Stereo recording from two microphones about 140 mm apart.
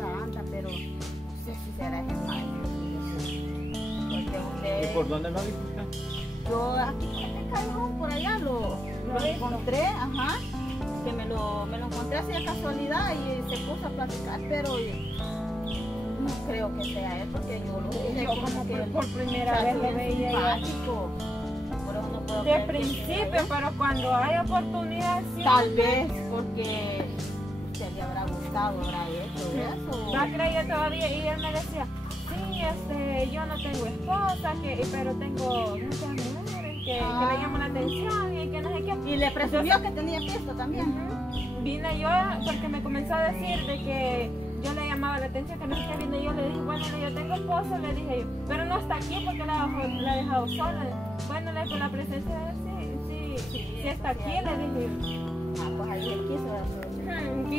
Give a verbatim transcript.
anda, pero no sé si será que falla. Porque usted... ¿Y por dónde lo dijo usted? Yo aquí en el callejón, por allá lo, lo encontré, ajá. Que me lo, me lo encontré así de casualidad y se puso a platicar, pero no creo que sea él, porque yo lo dije como, como que por, por primera vez lo veía simpático. Pero no puedo de principio, pero cuando hay oportunidad sí. Tal vez porque usted le habrá gustado, habrá hecho eso. No creía todavía y él me decía, sí, este, yo no tengo esposa, que, pero tengo muchas mujeres que, ah. que le llaman la atención y que no sé qué. Y le presumió Entonces, que tenía fiesta también. Uh-huh. Vine yo porque me comenzó a decir de que yo le llamaba la atención, que no sé qué, vine yo le dije, bueno, yo tengo esposo, le dije yo, pero no está aquí porque la, la he dejado sola. Bueno, con la presencia de él, sí, sí, sí, sí está aquí, le dije. Ah, pues ahí él quiso.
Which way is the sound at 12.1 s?
15° left (ahead or behind).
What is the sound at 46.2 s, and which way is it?
Speech, 5° right (ahead or behind).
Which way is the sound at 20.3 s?
25° left (ahead or behind).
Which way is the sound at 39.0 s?
20° left (ahead or behind).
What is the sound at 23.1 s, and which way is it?
Speech, centre (ahead or behind).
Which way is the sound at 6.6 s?
25° left (ahead or behind).